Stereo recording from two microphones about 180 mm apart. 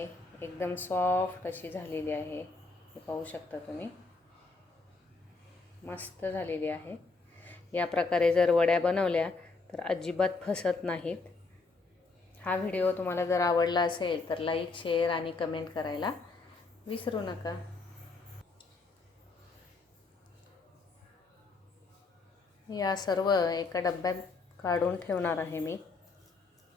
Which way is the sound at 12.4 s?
10° left (ahead or behind).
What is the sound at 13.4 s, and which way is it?
A woman's voice, 20° left (ahead or behind).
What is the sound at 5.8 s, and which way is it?
Speech, 10° left (ahead or behind).